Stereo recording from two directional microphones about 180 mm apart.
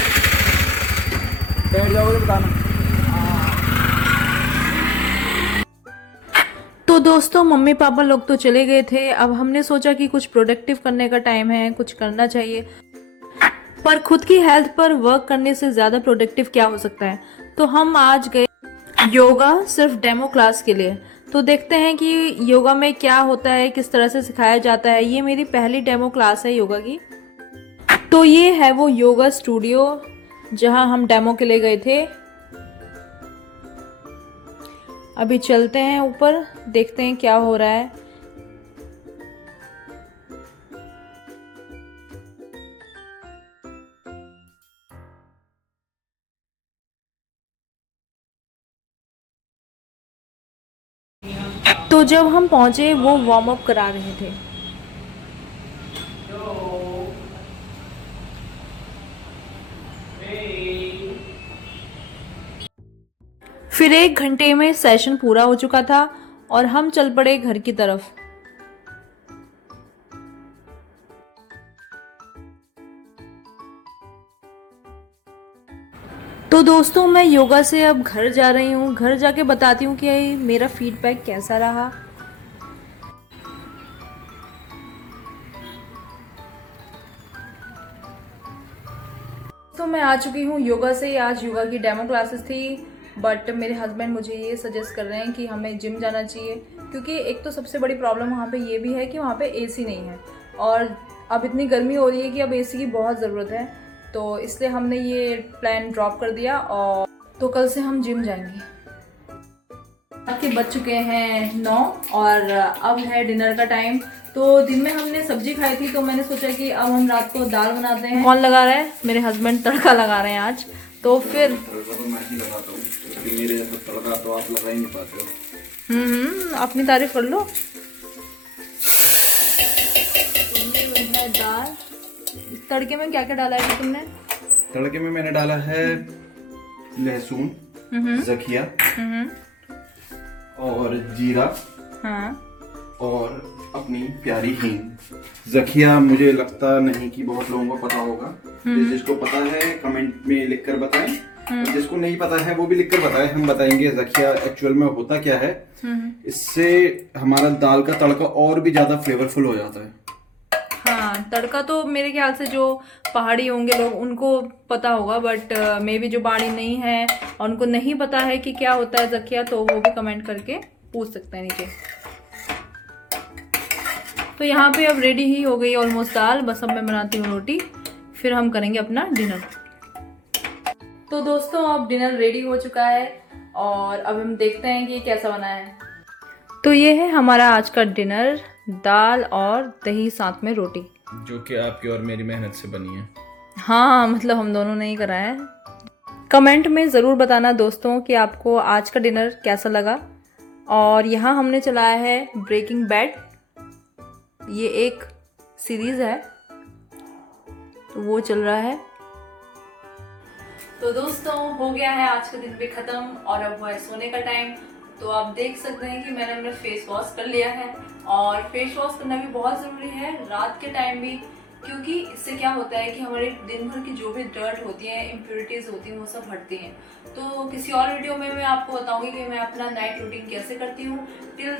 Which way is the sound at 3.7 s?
10° left (ahead or behind).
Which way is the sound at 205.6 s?
Centre (ahead or behind).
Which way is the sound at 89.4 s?
5° right (ahead or behind).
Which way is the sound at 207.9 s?
5° left (ahead or behind).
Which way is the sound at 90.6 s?
5° right (ahead or behind).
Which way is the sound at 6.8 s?
45° left (ahead or behind).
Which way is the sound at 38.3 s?
Centre (ahead or behind).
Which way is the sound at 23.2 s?
40° left (ahead or behind).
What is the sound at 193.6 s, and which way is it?
A woman's voice, 5° left (ahead or behind).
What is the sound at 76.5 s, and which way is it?
A woman's voice, 45° left (ahead or behind).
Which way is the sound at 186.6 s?
10° left (ahead or behind).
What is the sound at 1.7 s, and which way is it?
Speech, 25° left (ahead or behind).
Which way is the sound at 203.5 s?
Centre (ahead or behind).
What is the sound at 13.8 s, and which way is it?
Speech, 45° left (ahead or behind).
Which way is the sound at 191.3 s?
75° right (ahead or behind).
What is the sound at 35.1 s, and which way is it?
A woman's voice, 35° left (ahead or behind).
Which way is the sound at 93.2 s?
5° right (ahead or behind).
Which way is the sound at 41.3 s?
Centre (ahead or behind).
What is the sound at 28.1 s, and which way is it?
A woman's voice, 35° left (ahead or behind).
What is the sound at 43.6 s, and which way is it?
Jingle, 5° left (ahead or behind).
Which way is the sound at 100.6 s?
5° right (ahead or behind).